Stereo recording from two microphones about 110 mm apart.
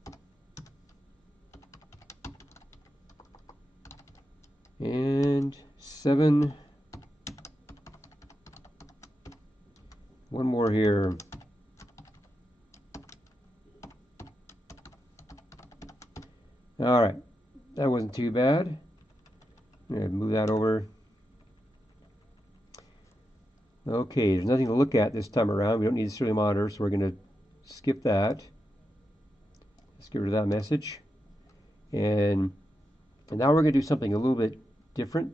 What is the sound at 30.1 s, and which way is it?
Speech, 40° left (ahead or behind).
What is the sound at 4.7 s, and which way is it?
Speech, 40° left (ahead or behind).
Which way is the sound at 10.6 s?
35° left (ahead or behind).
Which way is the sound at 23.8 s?
35° left (ahead or behind).